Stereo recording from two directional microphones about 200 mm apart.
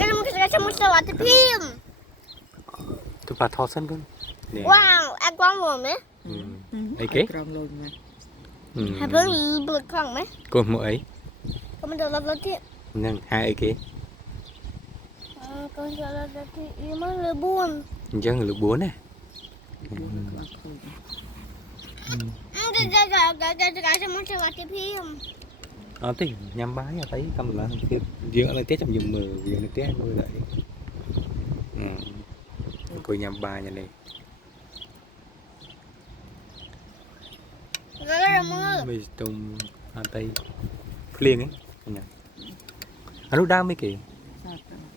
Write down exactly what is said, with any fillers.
Cái này mình sẽ một sợi thì phim. Tụi bà thò sân con. Wow, ăn quăng luôn đấy. Ấy cái? Hai bữa bật khoảng mấy? Cô mua ấy? Cô mình được lật lật kia. Nâng hai ấy cái? Con sợ lật lật thì mới lừa buồn. Chắc là lừa buồn này. Cái cái cái cái cái cái cái một sợi thì phim. Ờ thì nhắm bái à thấy cầm là giữa lại tết trong giùm mờ vừa lại tết nuôi lại. Ừ. Coi nhắm ba nhà này. Mày trồng à tay liền ấy. Nè. À lúc đau mấy kì.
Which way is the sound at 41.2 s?
10° left (ahead or behind).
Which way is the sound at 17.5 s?
15° left (ahead or behind).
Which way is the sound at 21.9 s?
70° left (ahead or behind).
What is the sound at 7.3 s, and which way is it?
Speech, 70° left (ahead or behind).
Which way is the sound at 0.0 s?
10° left (ahead or behind).